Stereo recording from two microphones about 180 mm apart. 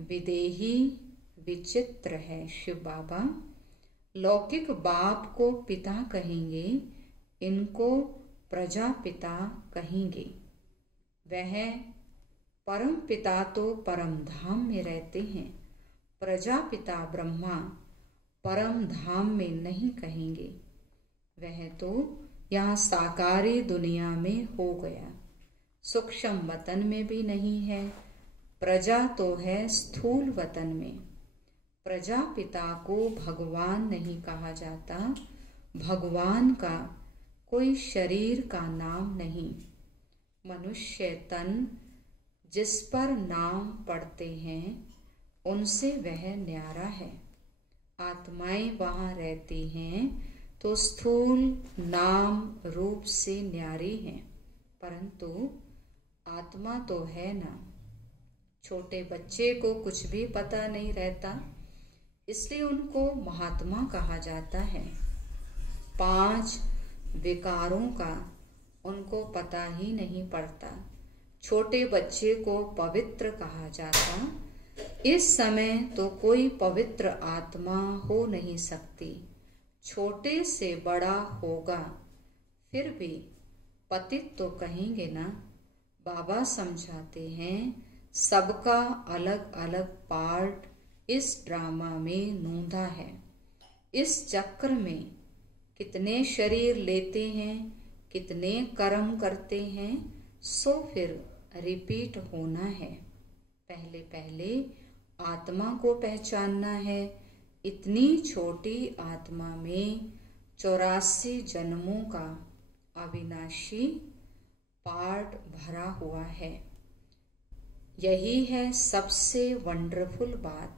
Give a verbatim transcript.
विदेही विचित्र है शिव बाबा। लौकिक बाप को पिता कहेंगे, इनको प्रजापिता कहेंगे। वह परम पिता तो परम धाम में रहते हैं, प्रजापिता ब्रह्मा परम धाम में नहीं कहेंगे। वह तो यहाँ साकारी दुनिया में हो गया, सूक्ष्म वतन में भी नहीं है। प्रजा तो है स्थूल वतन में। प्रजापिता को भगवान नहीं कहा जाता, भगवान का कोई शरीर का नाम नहीं। मनुष्य तन जिस पर नाम पढ़ते हैं उनसे वह न्यारा है। आत्माएं वहाँ रहती हैं तो स्थूल नाम रूप से न्यारी हैं, परंतु आत्मा तो है ना। छोटे बच्चे को कुछ भी पता नहीं रहता, इसलिए उनको महात्मा कहा जाता है। पांच विकारों का उनको पता ही नहीं पड़ता। छोटे बच्चे को पवित्र कहा जाता। इस समय तो कोई पवित्र आत्मा हो नहीं सकती। छोटे से बड़ा होगा, फिर भी पतित तो कहेंगे ना। बाबा समझाते हैं सबका अलग अलग पार्ट इस ड्रामा में नूंदा है। इस चक्र में कितने शरीर लेते हैं, कितने कर्म करते हैं, सो फिर रिपीट होना है। पहले पहले आत्मा को पहचानना है। इतनी छोटी आत्मा में चौरासी जन्मों का अविनाशी पार्ट भरा हुआ है। यही है सबसे वंडरफुल बात।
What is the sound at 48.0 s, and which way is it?
Speech, 55° right (ahead or behind).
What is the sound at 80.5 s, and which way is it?
A woman's voice, 55° right (ahead or behind).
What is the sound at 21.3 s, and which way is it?
A woman's voice, 60° right (ahead or behind).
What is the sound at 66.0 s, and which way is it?
A woman's voice, 55° right (ahead or behind).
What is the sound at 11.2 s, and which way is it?
Speech, 60° right (ahead or behind).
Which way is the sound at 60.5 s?
55° right (ahead or behind).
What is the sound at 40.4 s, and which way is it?
Speech, 60° right (ahead or behind).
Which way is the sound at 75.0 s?
60° right (ahead or behind).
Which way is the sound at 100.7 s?
55° right (ahead or behind).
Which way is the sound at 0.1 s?
60° right (ahead or behind).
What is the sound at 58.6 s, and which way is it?
Speech, 60° right (ahead or behind).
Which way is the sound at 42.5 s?
55° right (ahead or behind).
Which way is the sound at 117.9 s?
60° right (ahead or behind).